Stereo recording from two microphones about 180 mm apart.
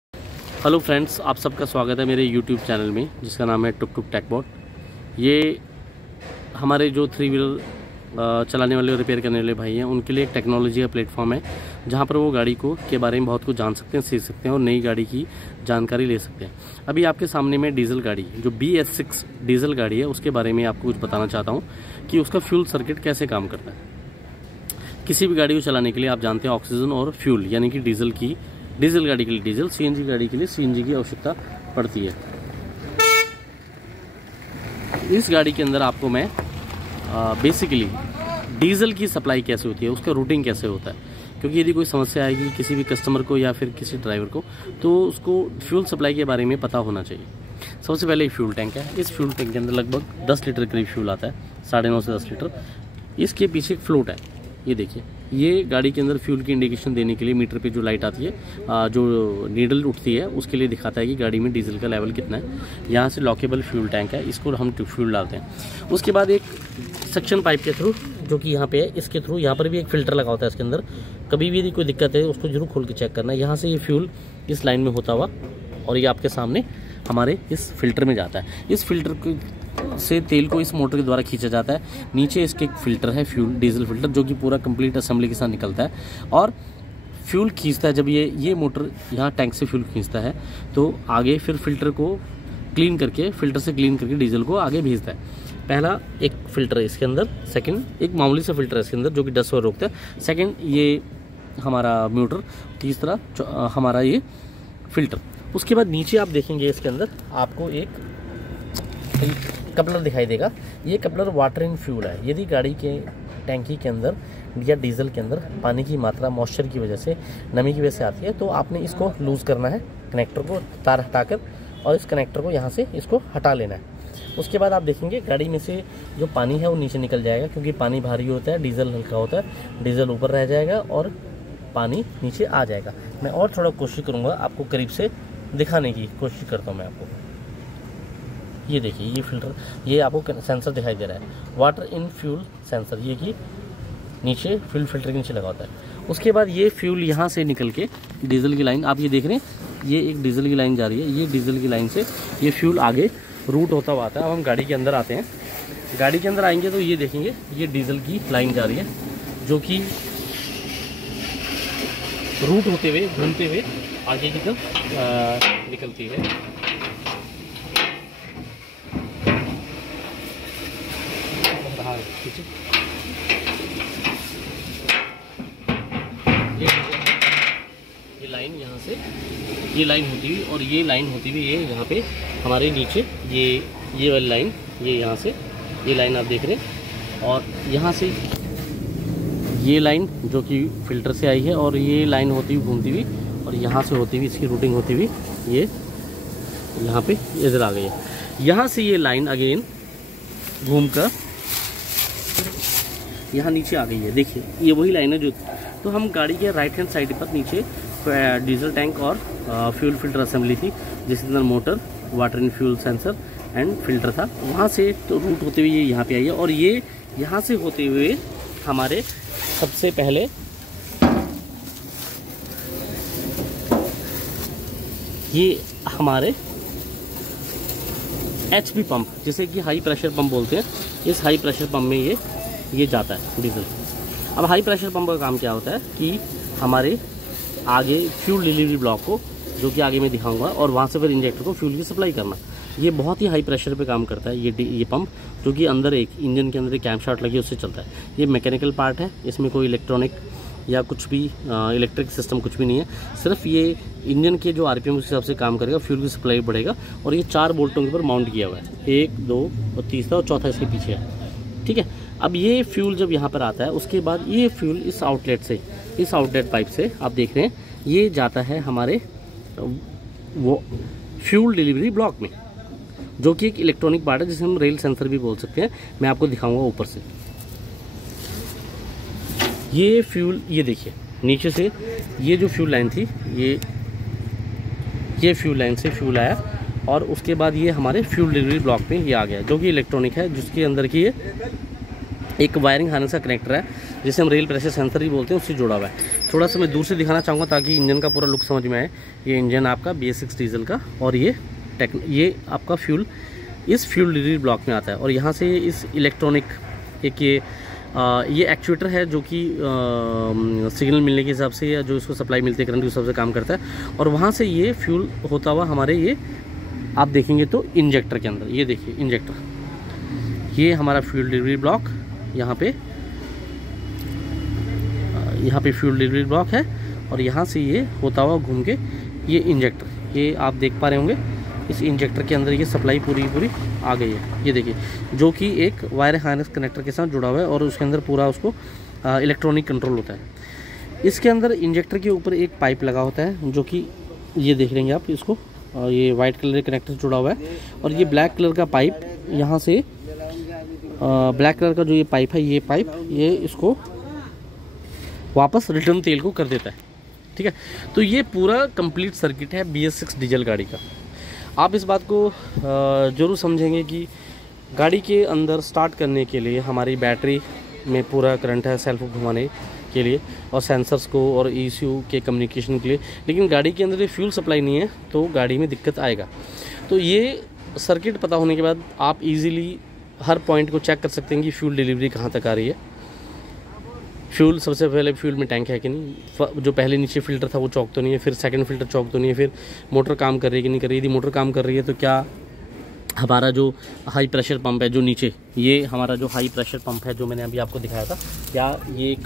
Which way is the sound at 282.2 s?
5° right (ahead or behind).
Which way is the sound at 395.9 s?
10° left (ahead or behind).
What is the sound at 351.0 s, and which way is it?
Speech, 5° right (ahead or behind).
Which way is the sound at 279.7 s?
35° right (ahead or behind).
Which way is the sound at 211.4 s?
10° left (ahead or behind).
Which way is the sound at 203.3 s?
15° left (ahead or behind).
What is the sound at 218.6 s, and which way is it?
Speech, 5° right (ahead or behind).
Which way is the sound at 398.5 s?
20° right (ahead or behind).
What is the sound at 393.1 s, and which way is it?
Speech, 25° right (ahead or behind).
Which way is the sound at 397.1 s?
5° left (ahead or behind).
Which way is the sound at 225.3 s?
25° right (ahead or behind).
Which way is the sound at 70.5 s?
10° left (ahead or behind).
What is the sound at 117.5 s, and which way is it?
Speech, 20° left (ahead or behind).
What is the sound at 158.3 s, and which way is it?
Speech, 5° left (ahead or behind).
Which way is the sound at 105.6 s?
10° right (ahead or behind).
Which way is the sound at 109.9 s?
25° left (ahead or behind).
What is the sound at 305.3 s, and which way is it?
Speech, centre (ahead or behind).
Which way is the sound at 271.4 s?
15° right (ahead or behind).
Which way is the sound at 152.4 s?
5° right (ahead or behind).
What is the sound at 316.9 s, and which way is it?
Speech, 10° right (ahead or behind).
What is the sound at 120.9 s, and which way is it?
Speech, 25° left (ahead or behind).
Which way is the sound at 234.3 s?
10° right (ahead or behind).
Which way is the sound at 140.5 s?
10° left (ahead or behind).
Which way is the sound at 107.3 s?
25° left (ahead or behind).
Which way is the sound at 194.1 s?
10° right (ahead or behind).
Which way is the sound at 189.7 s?
5° right (ahead or behind).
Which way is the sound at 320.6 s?
Centre (ahead or behind).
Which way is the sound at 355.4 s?
5° right (ahead or behind).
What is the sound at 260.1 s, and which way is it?
Speech, 5° right (ahead or behind).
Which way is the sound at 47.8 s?
5° right (ahead or behind).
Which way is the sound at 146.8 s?
10° right (ahead or behind).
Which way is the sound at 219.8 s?
35° right (ahead or behind).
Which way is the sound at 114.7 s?
20° left (ahead or behind).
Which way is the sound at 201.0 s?
15° right (ahead or behind).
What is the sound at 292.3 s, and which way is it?
Speech, 5° left (ahead or behind).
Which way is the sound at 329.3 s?
Centre (ahead or behind).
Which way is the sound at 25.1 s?
10° right (ahead or behind).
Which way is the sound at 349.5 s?
25° left (ahead or behind).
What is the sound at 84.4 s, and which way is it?
A man's voice, 15° left (ahead or behind).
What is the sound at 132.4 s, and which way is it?
Speech, 20° left (ahead or behind).